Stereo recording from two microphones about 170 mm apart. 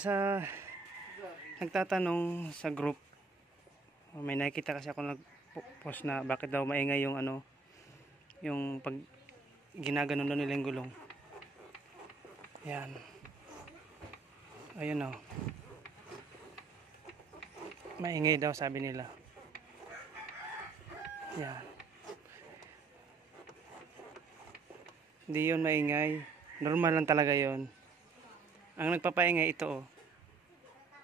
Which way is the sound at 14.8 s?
5° right (ahead or behind).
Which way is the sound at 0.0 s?
10° right (ahead or behind).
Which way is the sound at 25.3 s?
15° right (ahead or behind).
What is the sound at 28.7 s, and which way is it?
Speech, 10° right (ahead or behind).